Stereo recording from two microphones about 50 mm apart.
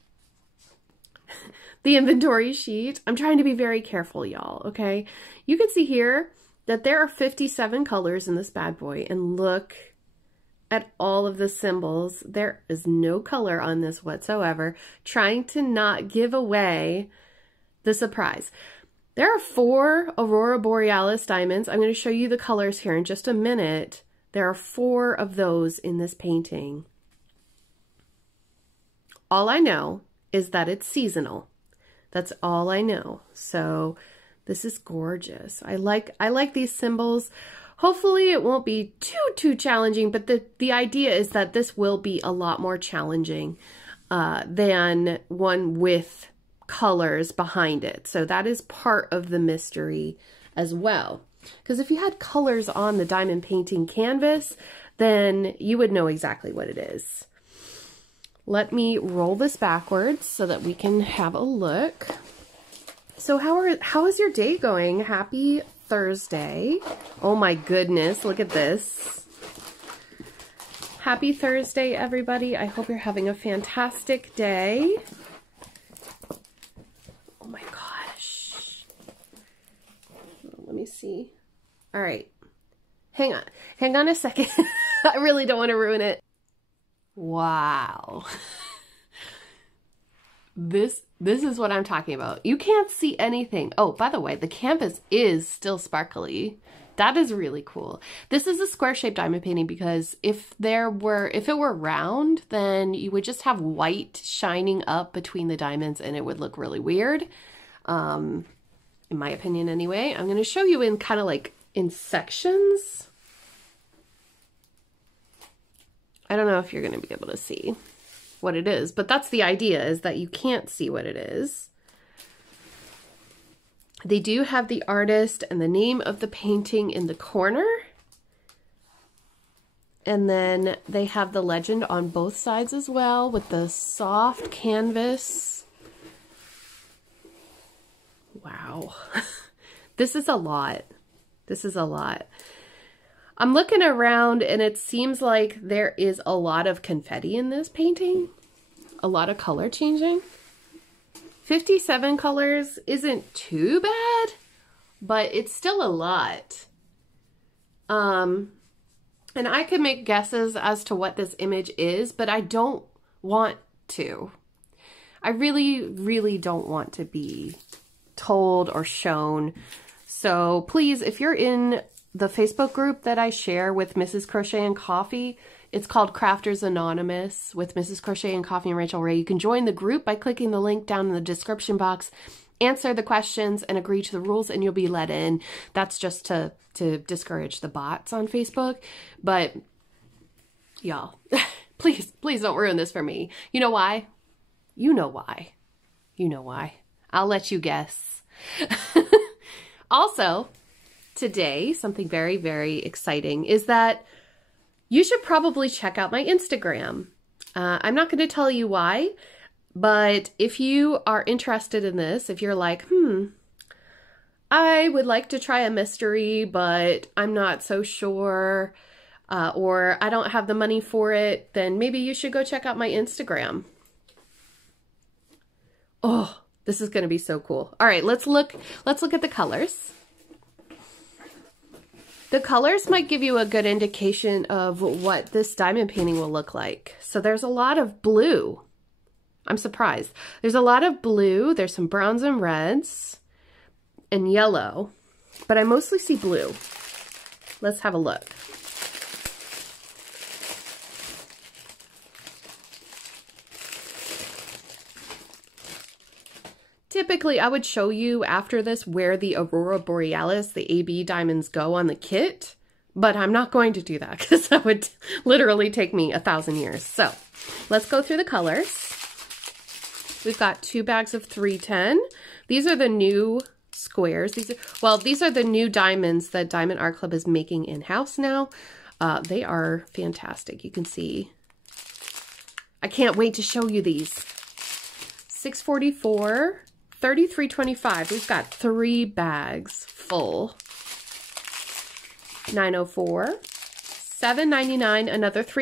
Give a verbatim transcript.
the inventory sheet. I'm trying to be very careful, y'all, okay? You can see here that there are fifty-seven colors in this bad boy, and look at all of the symbols. There is no color on this whatsoever, trying to not give away the surprise. There are four Aurora Borealis diamonds. I'm going to show you the colors here in just a minute. There are four of those in this painting. All I know is that it's seasonal. That's all I know. So this is gorgeous. I like I like these symbols. Hopefully it won't be too, too challenging, but the, the idea is that this will be a lot more challenging uh, than one with colors behind it. So that is part of the mystery as well. Because if you had colors on the diamond painting canvas, then you would know exactly what it is. Let me roll this backwards so that we can have a look. So how are how is your day going? Happy Thursday. Oh my goodness, look at this. Happy Thursday, everybody. I hope you're having a fantastic day. Oh my gosh. Let me see. All right. Hang on. Hang on a second. I really don't want to ruin it. Wow. This this is what I'm talking about. You can't see anything. Oh, by the way, the canvas is still sparkly. That is really cool. This is a square-shaped diamond painting because if there were if it were round, then you would just have white shining up between the diamonds and it would look really weird. Um, in my opinion anyway. I'm going to show you in kind of like in sections. I don't know if you're going to be able to see what it is, but that's the idea, is that you can't see what it is. They do have the artist and the name of the painting in the corner. And then they have the legend on both sides as well with the soft canvas. Wow. This is a lot. This is a lot. I'm looking around and it seems like there is a lot of confetti in this painting. A lot of color changing. fifty-seven colors isn't too bad, but it's still a lot. Um, and I could make guesses as to what this image is, but I don't want to. I really, really don't want to be told or shown. So please, if you're in the Facebook group that I share with Missus Crochet and Coffee, it's called Crafters Anonymous with Missus Crochet and Coffee and Rachel Ray. You can join the group by clicking the link down in the description box, answer the questions and agree to the rules and you'll be let in. That's just to, to discourage the bots on Facebook. But y'all, please, please don't ruin this for me. You know why? You know why. You know why. I'll let you guess. Also, today, something very, very exciting is that you should probably check out my Instagram. Uh, I'm not going to tell you why, but if you are interested in this, if you're like, hmm, I would like to try a mystery, but I'm not so sure, uh, or I don't have the money for it, then maybe you should go check out my Instagram. Oh, this is going to be so cool. All right, let's look, let's look at the colors. The colors might give you a good indication of what this diamond painting will look like. So there's a lot of blue. I'm surprised. There's a lot of blue. There's some browns and reds and yellow, but I mostly see blue. Let's have a look. Typically, I would show you after this where the Aurora Borealis, the A B diamonds go on the kit, but I'm not going to do that because that would literally take me a thousand years. So let's go through the colors. We've got two bags of three ten. These are the new squares. These are, well, these are the new diamonds that Diamond Art Club is making in-house now. Uh, they are fantastic. You can see. I can't wait to show you these. six forty-four. thirty-three twenty-five. We've got three bags full. nine oh four. seven ninety-nine. Another three.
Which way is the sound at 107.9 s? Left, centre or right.
Right.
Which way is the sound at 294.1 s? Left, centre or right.
Centre.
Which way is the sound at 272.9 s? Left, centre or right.
Right.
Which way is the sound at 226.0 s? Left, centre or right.
Right.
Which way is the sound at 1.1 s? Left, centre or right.
Right.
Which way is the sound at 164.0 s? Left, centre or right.
Right.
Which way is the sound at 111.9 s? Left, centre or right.
Centre.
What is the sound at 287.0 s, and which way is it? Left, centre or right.
Speech, right.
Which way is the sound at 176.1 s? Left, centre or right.
Centre.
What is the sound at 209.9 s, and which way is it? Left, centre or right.
Speech, centre.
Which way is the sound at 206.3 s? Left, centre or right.
Centre.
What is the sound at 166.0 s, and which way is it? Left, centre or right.
Speech, right.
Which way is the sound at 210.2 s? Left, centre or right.
Centre.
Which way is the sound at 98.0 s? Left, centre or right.
Right.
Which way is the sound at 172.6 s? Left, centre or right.
Right.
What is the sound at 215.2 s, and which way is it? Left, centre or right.
Speech, right.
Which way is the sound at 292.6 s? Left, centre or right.
Right.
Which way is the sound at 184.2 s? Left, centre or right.
Right.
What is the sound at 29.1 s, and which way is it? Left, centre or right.
Speech, right.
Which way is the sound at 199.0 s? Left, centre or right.
Right.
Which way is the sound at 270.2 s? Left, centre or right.
Centre.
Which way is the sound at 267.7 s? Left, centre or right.
Right.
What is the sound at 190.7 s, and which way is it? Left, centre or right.
Speech, right.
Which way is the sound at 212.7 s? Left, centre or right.
Right.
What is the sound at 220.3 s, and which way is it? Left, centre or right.
Speech, right.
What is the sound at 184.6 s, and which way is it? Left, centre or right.
Speech, centre.